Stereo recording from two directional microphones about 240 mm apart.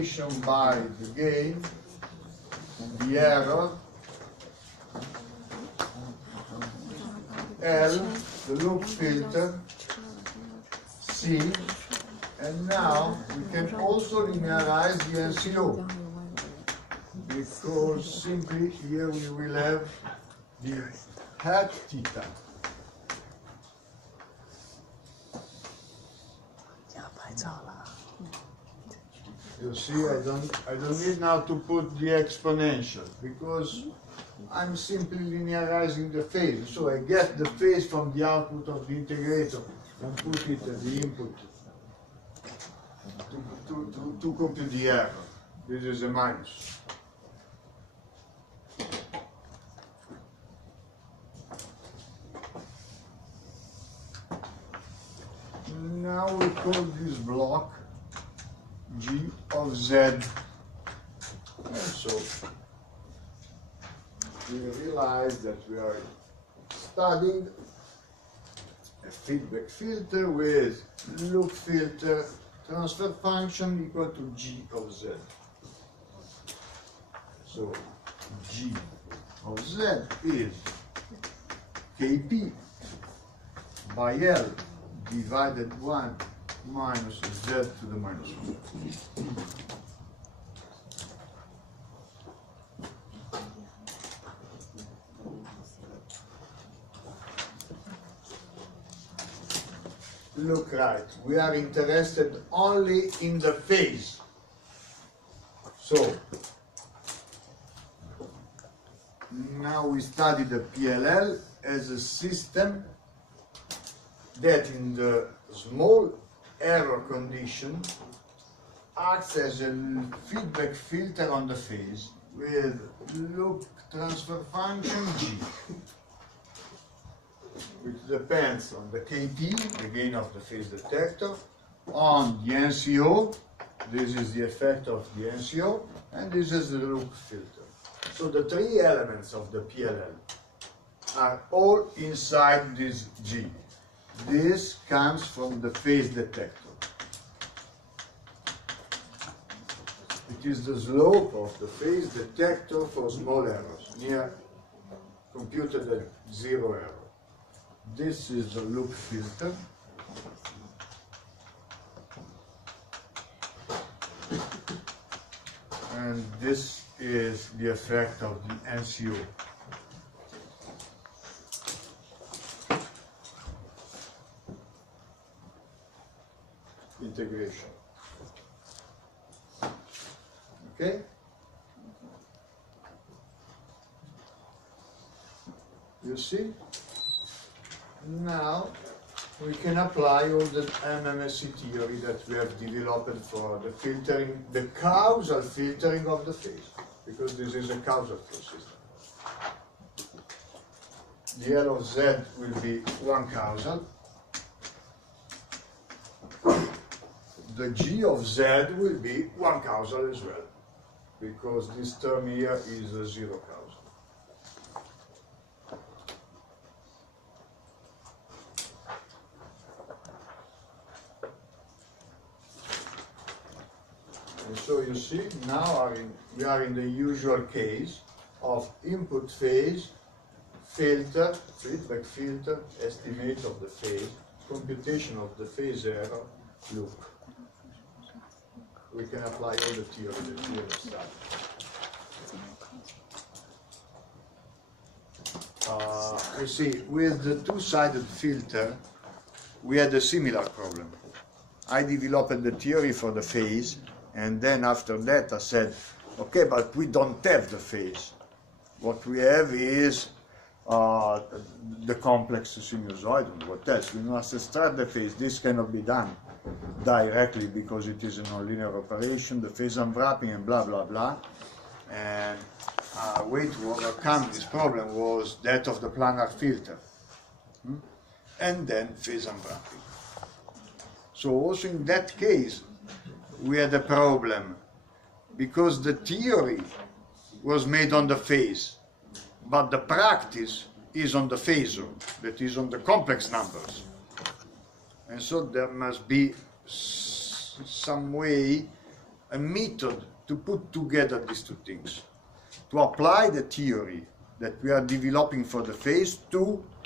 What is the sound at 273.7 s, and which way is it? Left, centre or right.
Speech, centre.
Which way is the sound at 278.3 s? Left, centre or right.
Centre.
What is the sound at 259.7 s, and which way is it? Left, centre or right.
A man's voice, centre.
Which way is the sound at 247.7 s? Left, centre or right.
Centre.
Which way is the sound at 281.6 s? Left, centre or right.
Centre.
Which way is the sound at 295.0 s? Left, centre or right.
Centre.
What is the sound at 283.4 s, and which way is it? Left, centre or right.
Speech, centre.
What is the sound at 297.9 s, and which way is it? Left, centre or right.
Speech, centre.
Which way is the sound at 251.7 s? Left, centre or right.
Centre.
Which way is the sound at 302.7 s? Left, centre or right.
Centre.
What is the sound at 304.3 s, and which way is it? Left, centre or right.
Speech, centre.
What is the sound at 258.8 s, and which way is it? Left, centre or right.
Speech, centre.